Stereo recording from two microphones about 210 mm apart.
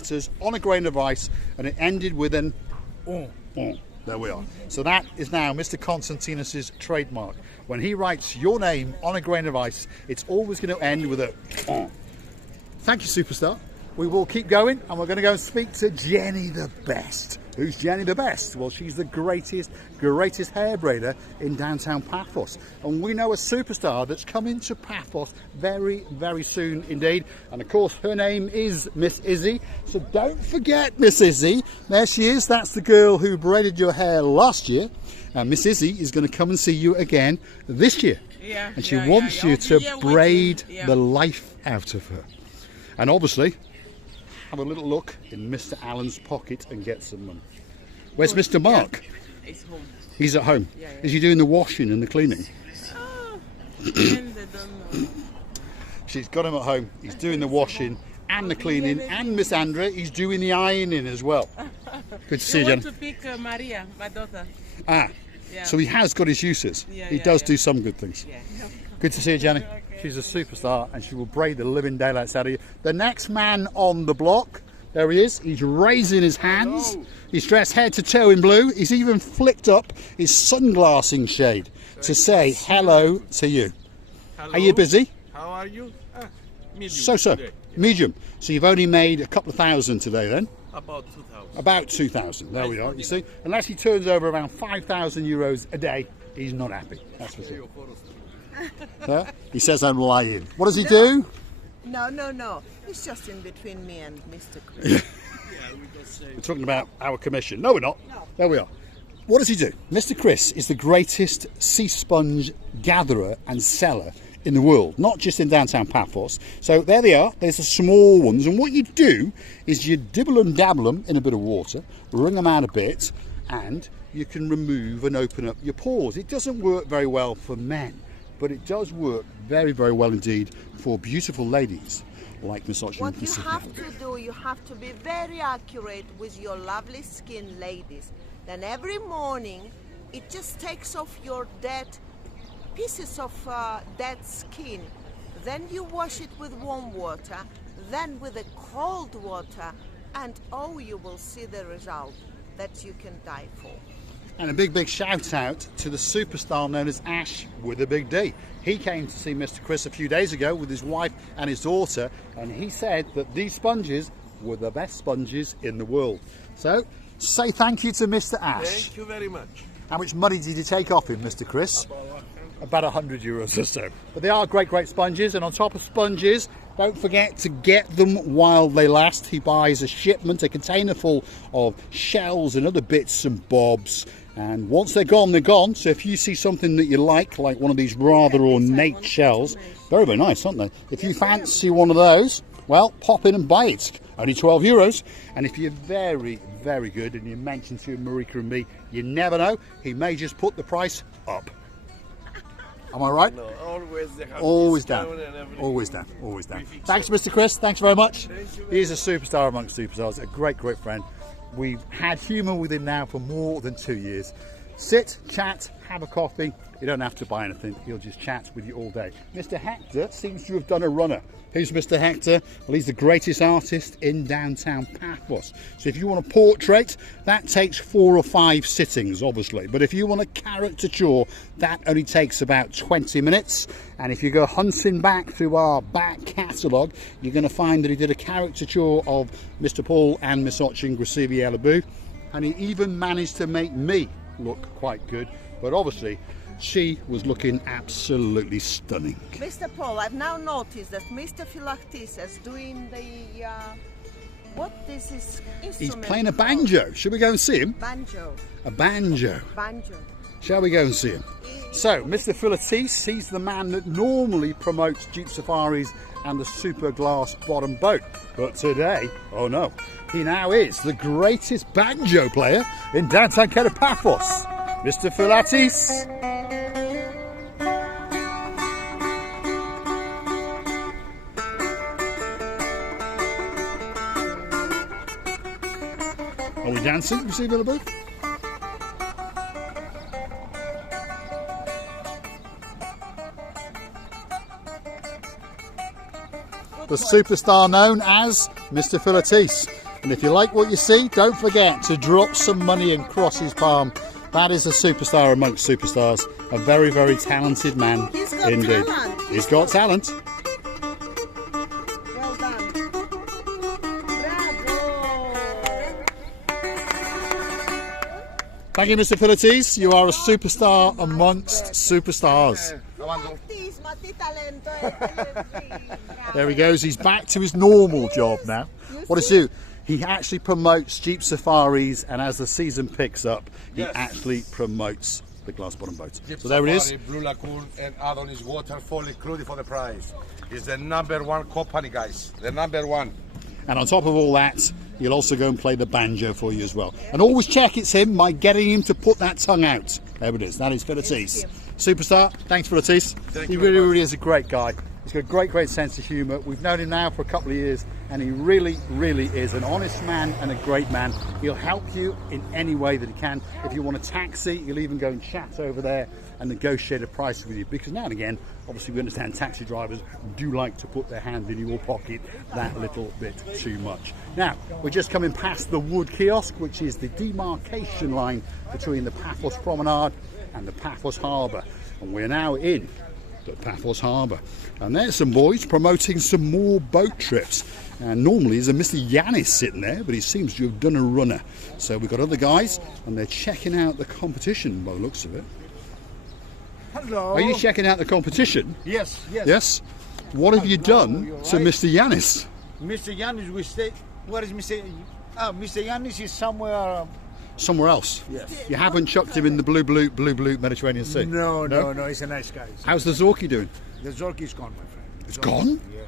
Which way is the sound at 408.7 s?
60° left (ahead or behind).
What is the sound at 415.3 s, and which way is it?
A man's voice, 60° left (ahead or behind).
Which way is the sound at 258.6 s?
60° left (ahead or behind).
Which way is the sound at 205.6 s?
20° left (ahead or behind).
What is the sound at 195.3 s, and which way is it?
Speech, 55° left (ahead or behind).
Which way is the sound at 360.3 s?
35° right (ahead or behind).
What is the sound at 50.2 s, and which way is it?
Speech, 60° left (ahead or behind).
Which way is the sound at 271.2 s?
25° left (ahead or behind).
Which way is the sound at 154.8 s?
Centre (ahead or behind).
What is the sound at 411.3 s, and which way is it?
Speech, 15° left (ahead or behind).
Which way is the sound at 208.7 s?
Centre (ahead or behind).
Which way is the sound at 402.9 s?
5° right (ahead or behind).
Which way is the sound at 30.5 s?
60° left (ahead or behind).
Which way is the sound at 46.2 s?
Centre (ahead or behind).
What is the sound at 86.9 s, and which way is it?
Speech, 35° left (ahead or behind).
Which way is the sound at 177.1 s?
55° left (ahead or behind).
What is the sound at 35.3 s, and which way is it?
Speech, 40° left (ahead or behind).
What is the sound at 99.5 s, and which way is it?
Speech, 30° left (ahead or behind).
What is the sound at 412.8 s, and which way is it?
A man's voice, 60° left (ahead or behind).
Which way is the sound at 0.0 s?
Centre (ahead or behind).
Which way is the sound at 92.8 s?
45° left (ahead or behind).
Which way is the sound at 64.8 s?
50° left (ahead or behind).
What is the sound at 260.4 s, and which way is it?
Speech, 60° left (ahead or behind).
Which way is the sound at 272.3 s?
35° left (ahead or behind).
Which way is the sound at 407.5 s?
60° left (ahead or behind).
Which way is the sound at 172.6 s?
10° right (ahead or behind).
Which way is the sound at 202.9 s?
20° left (ahead or behind).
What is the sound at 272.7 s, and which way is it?
Speech, 15° left (ahead or behind).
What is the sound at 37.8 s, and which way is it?
Speech, 60° left (ahead or behind).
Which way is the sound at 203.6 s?
Centre (ahead or behind).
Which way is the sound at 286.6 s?
50° left (ahead or behind).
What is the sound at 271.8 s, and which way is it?
Speech, 60° left (ahead or behind).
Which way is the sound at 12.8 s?
55° left (ahead or behind).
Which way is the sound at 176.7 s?
35° left (ahead or behind).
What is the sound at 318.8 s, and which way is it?
A man's voice, 30° left (ahead or behind).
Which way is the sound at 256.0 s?
50° left (ahead or behind).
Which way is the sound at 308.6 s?
50° left (ahead or behind).